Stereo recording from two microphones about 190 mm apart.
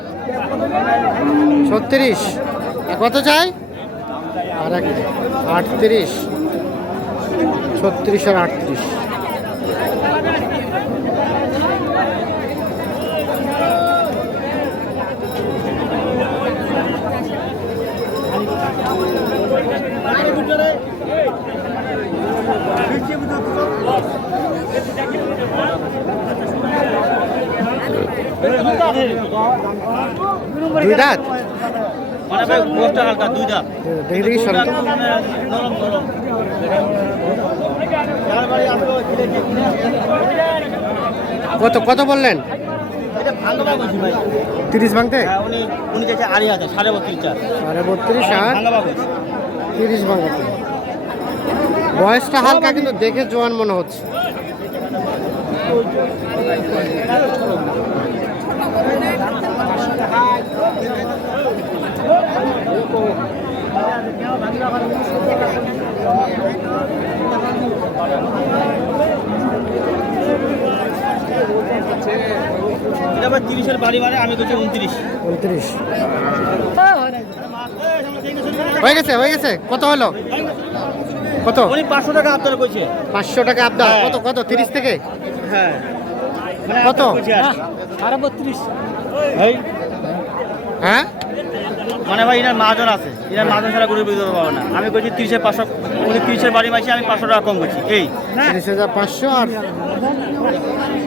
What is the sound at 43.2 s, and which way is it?
Speech, 25° left (ahead or behind).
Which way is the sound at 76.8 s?
60° left (ahead or behind).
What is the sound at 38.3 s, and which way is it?
Speech, 20° left (ahead or behind).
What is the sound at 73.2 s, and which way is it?
Speech, 20° left (ahead or behind).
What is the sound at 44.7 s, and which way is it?
Speech, 10° left (ahead or behind).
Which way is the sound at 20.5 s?
25° left (ahead or behind).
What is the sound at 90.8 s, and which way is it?
Speech, 5° left (ahead or behind).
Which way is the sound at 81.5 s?
5° left (ahead or behind).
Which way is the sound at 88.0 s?
30° left (ahead or behind).